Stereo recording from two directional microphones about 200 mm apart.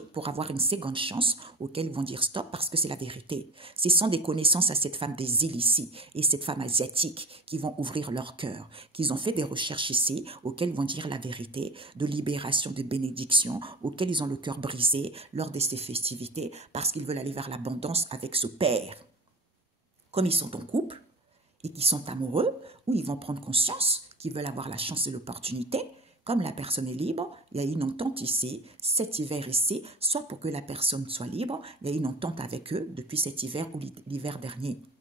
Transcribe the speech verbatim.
pour avoir une seconde chance, auxquels ils vont dire stop parce que c'est la vérité. Ce sont des connaissances à cette femme des îles ici et cette femme asiatique qui vont ouvrir leur cœur, qu'ils ont fait des recherches ici, auxquelles ils vont dire la vérité, de libération, de bénédiction, auxquelles ils ont le cœur brisé lors de ces festivités parce qu'ils veulent aller vers l'abondance avec ce père. Comme ils sont en couple et qu'ils sont amoureux, ou ils vont prendre conscience qu'ils veulent avoir la chance et l'opportunité. Comme la personne est libre, il y a une entente ici, cet hiver ici, soit pour que la personne soit libre, il y a une entente avec eux depuis cet hiver ou l'hiver dernier.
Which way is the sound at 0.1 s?
30° right (ahead or behind).